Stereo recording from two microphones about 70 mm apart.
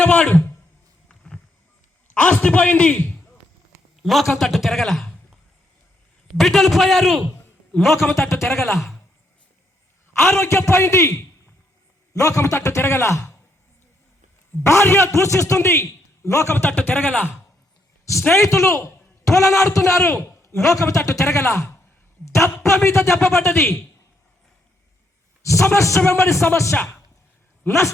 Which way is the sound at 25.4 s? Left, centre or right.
Left.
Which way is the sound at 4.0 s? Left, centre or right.
Centre.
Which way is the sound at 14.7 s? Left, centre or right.
Left.